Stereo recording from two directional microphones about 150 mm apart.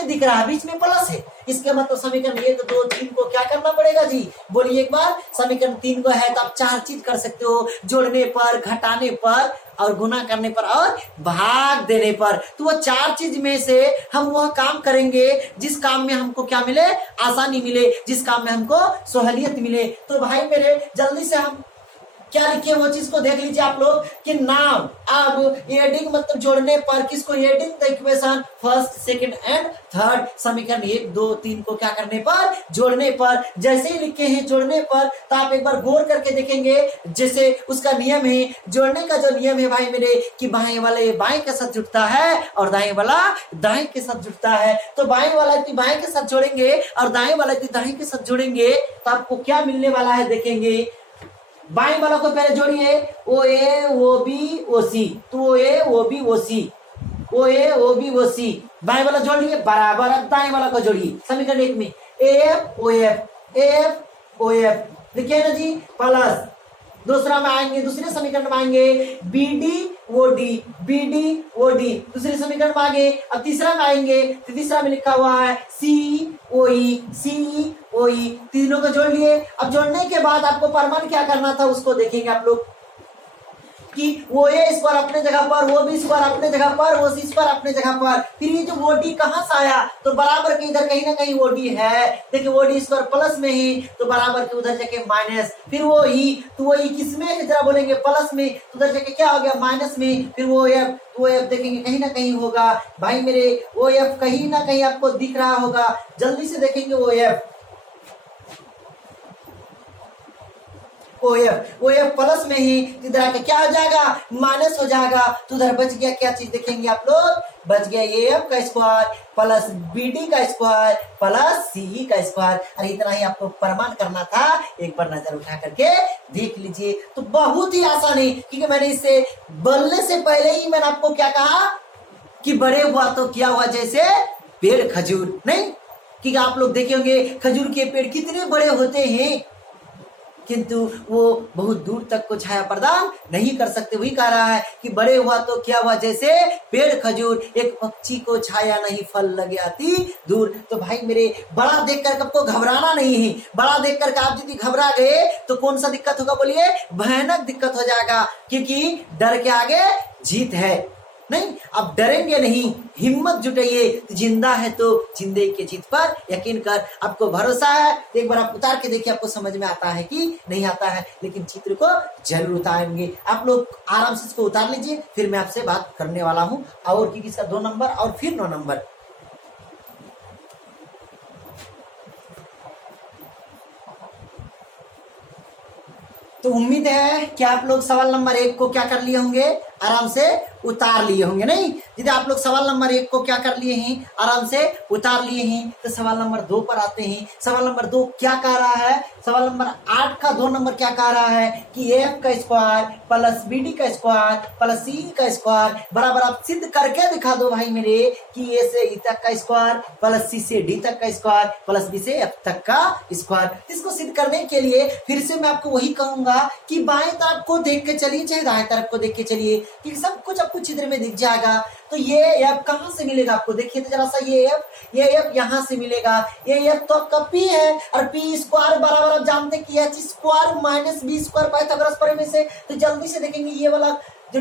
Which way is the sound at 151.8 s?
25° left (ahead or behind).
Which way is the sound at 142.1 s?
10° left (ahead or behind).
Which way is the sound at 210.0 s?
15° left (ahead or behind).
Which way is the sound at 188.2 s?
15° left (ahead or behind).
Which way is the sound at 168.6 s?
25° left (ahead or behind).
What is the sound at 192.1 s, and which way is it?
A woman's voice, 5° left (ahead or behind).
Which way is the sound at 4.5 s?
35° left (ahead or behind).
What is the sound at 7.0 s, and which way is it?
A woman's voice, 15° left (ahead or behind).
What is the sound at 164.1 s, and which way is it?
Speech, 10° left (ahead or behind).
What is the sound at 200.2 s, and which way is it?
A woman's voice, 25° left (ahead or behind).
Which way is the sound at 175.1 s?
15° left (ahead or behind).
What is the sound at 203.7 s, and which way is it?
A woman's voice, 5° left (ahead or behind).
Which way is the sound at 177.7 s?
15° left (ahead or behind).